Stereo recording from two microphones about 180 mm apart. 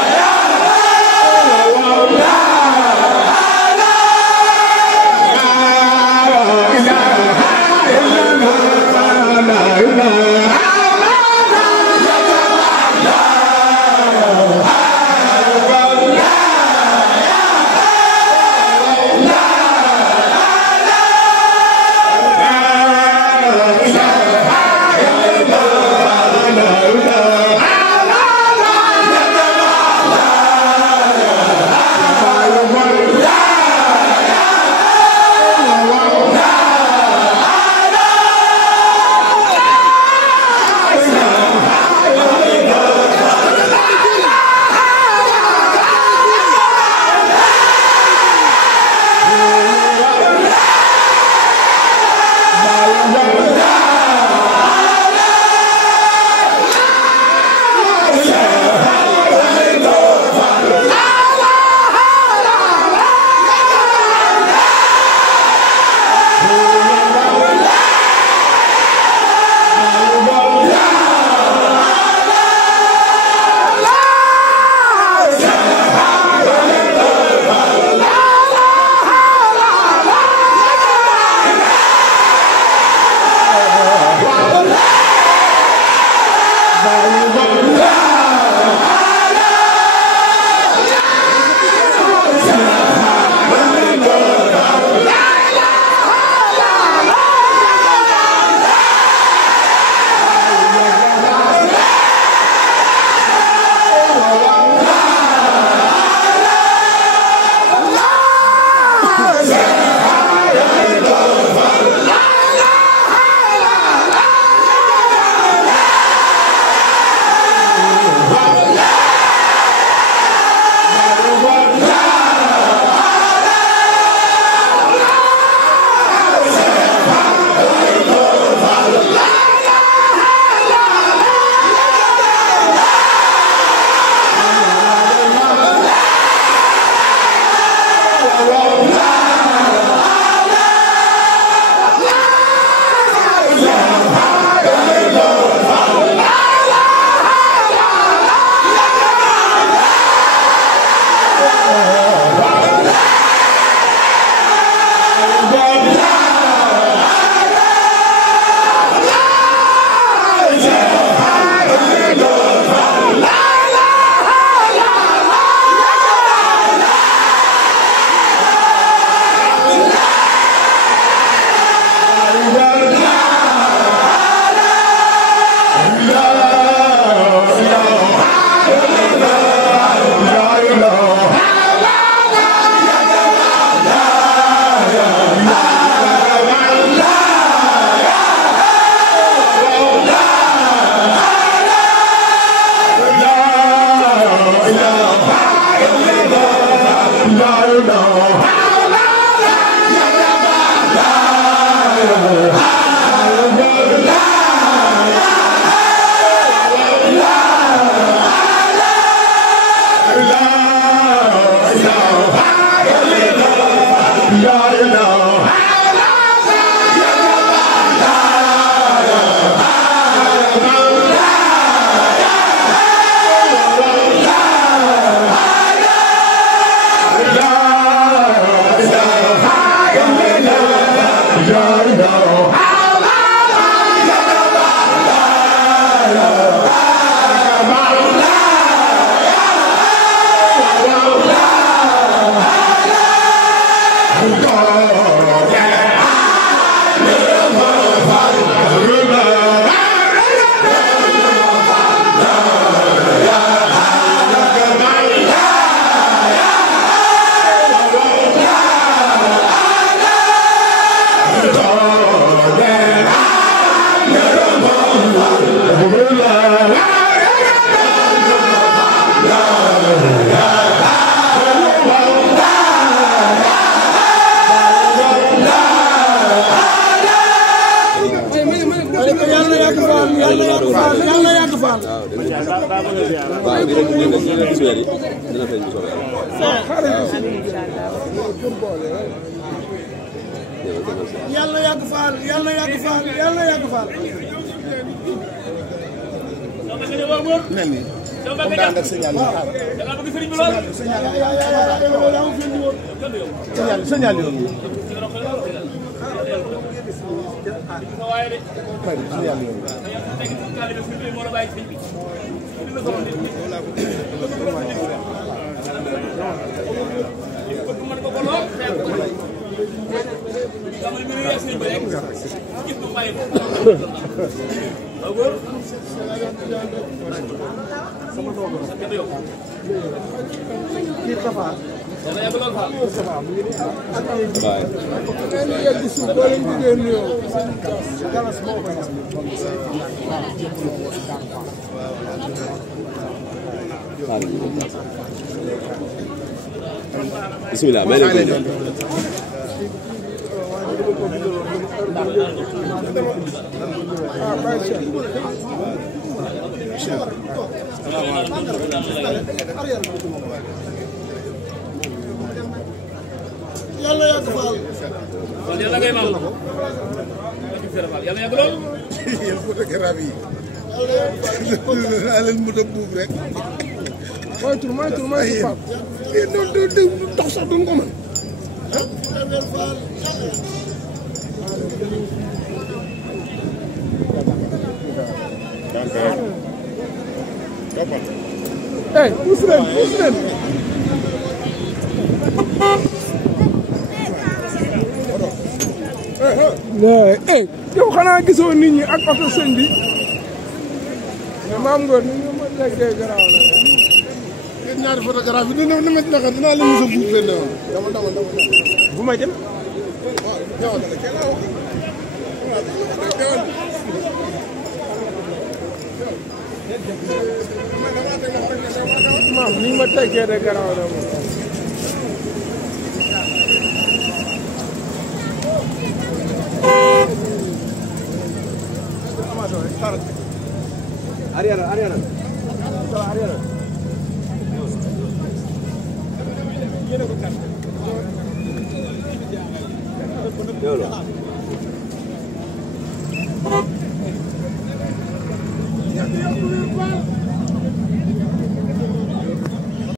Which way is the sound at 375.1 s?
65° right (ahead or behind).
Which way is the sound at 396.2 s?
70° left (ahead or behind).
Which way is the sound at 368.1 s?
55° left (ahead or behind).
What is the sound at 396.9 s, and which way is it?
Speech, 40° right (ahead or behind).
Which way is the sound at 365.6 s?
65° left (ahead or behind).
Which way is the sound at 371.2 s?
75° right (ahead or behind).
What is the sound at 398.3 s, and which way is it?
Speech, 5° left (ahead or behind).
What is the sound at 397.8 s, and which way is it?
Speech, 10° right (ahead or behind).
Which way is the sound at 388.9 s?
10° right (ahead or behind).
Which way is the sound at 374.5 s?
5° left (ahead or behind).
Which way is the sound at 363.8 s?
40° left (ahead or behind).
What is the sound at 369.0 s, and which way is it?
Speech, 70° right (ahead or behind).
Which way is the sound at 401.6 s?
Centre (ahead or behind).